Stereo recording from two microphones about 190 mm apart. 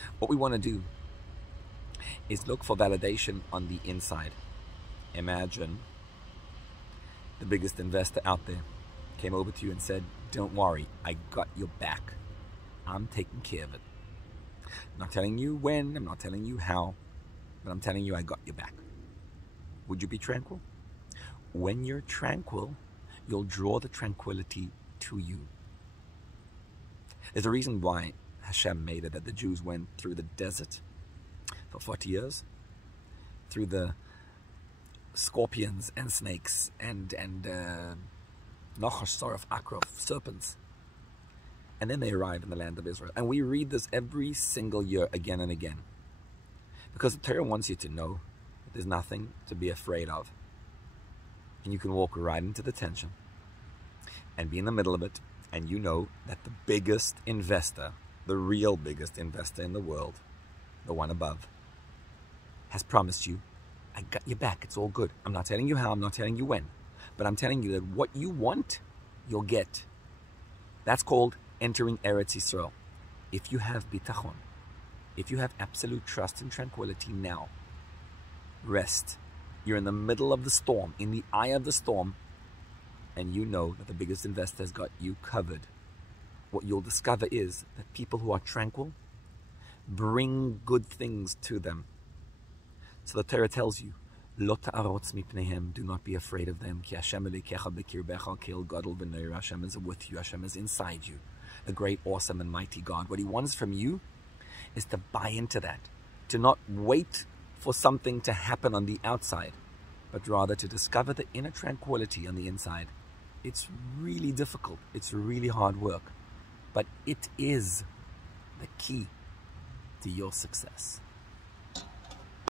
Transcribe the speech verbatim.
What we want to do is look for validation on the inside. Imagine the biggest investor out there came over to you and said, don't worry, I got your back. I'm taking care of it. I'm not telling you when, I'm not telling you how, but I'm telling you I got your back. Would you be tranquil? When you're tranquil, you'll draw the tranquility to you. There's a reason why Hashem made it that the Jews went through the desert for forty years, through the scorpions and snakes and and uh, Nachash, Saraf, Akraf, serpents, and then they arrive in the land of Israel. And we read this every single year again and again, because the Torah wants you to know that there's nothing to be afraid of, and you can walk right into the tension and be in the middle of it, and you know that the biggest investor, the real biggest investor in the world, the one above, has promised you, I got your back, it's all good. I'm not telling you how, I'm not telling you when, but I'm telling you that what you want, you'll get. That's called entering Eretz Yisrael. If you have bitachon, if you have absolute trust and tranquility now, rest. You're in the middle of the storm, in the eye of the storm, and you know that the biggest investor has got you covered. What you'll discover is that people who are tranquil bring good things to them. So the Torah tells you, Lo ta'arotz mipneihem, do not be afraid of them. Ki Hashem elikecha b'kirbecha kil gadol v'neir. Hashem is with you. Hashem is inside you. A great, awesome, and mighty God. What He wants from you is to buy into that, to not wait for something to happen on the outside, but rather to discover the inner tranquility on the inside. It's really difficult. It's really hard work, but it is the key to your success.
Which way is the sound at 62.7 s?
10° left (ahead or behind).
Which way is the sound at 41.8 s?
10° left (ahead or behind).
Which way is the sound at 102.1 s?
10° left (ahead or behind).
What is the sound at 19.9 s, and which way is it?
Speech, 10° left (ahead or behind).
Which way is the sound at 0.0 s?
10° left (ahead or behind).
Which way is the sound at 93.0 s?
10° left (ahead or behind).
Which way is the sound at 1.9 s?
10° left (ahead or behind).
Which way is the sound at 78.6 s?
15° left (ahead or behind).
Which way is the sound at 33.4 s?
10° left (ahead or behind).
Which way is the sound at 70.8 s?
10° left (ahead or behind).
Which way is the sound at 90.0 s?
15° left (ahead or behind).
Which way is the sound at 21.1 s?
10° left (ahead or behind).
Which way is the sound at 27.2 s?
10° left (ahead or behind).